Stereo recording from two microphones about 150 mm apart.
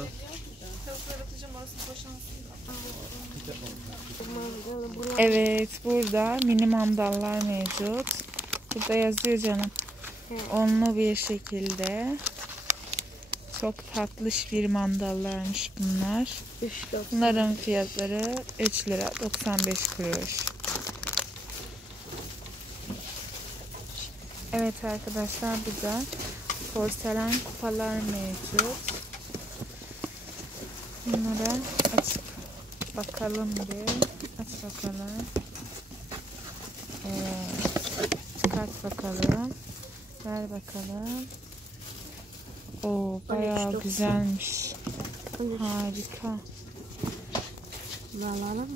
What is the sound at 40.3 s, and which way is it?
Speech, 20° right (ahead or behind).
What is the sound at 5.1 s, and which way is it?
Speech, 10° right (ahead or behind).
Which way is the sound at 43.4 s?
10° right (ahead or behind).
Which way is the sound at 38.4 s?
15° right (ahead or behind).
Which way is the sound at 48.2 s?
60° right (ahead or behind).